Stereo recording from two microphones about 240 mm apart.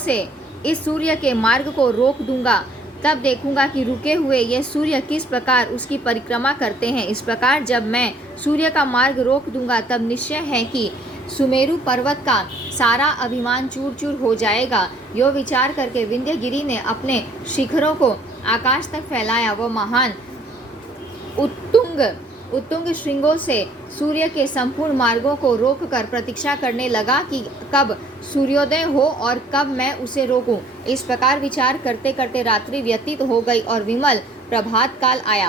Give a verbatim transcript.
से इस सूर्य के मार्ग को रोक दूंगा, तब देखूंगा कि रुके हुए ये सूर्य किस प्रकार उसकी परिक्रमा करते हैं। इस प्रकार जब मैं सूर्य का मार्ग रोक दूंगा, तब निश्चय है कि सुमेरु पर्वत का सारा अभिमान चूर चूर हो जाएगा। यो विचार करके विंध्यगिरि ने अपने शिखरों को आकाश तक फैलाया। वह महान उत्तुंग उत्तुंग श्रृंगों से सूर्य के संपूर्ण मार्गों को रोककर प्रतीक्षा करने लगा कि कब सूर्योदय हो और कब मैं उसे रोकूं। इस प्रकार विचार करते करते रात्रि व्यतीत हो गई और विमल प्रभात काल आया।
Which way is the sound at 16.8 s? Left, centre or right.
Centre.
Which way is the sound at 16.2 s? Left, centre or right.
Left.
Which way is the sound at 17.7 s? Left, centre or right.
Centre.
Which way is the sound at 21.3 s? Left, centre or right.
Centre.